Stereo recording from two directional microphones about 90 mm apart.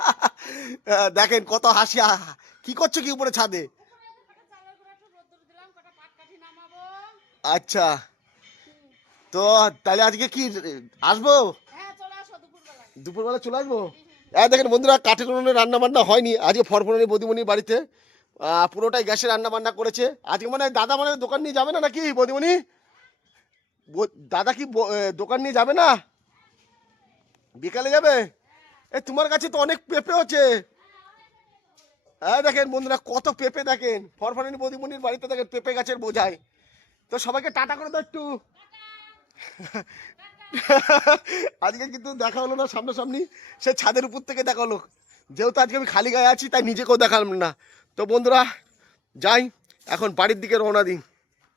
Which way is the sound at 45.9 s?
50° left (ahead or behind).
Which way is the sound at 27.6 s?
20° left (ahead or behind).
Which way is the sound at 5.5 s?
30° right (ahead or behind).